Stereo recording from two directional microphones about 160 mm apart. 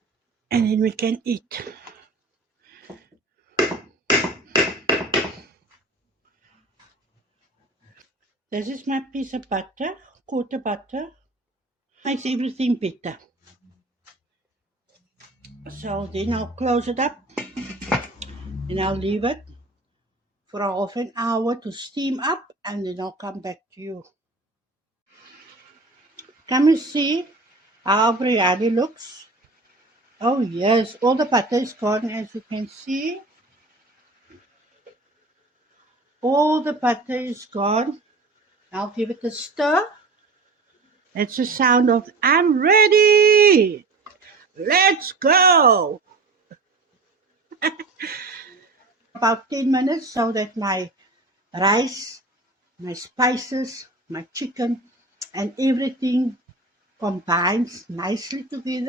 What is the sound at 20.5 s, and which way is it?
Speech, 25° right (ahead or behind).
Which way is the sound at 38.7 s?
5° right (ahead or behind).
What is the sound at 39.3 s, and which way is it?
Speech, centre (ahead or behind).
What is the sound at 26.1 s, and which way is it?
Speech, 25° right (ahead or behind).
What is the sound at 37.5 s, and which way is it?
Speech, 40° right (ahead or behind).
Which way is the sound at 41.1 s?
60° right (ahead or behind).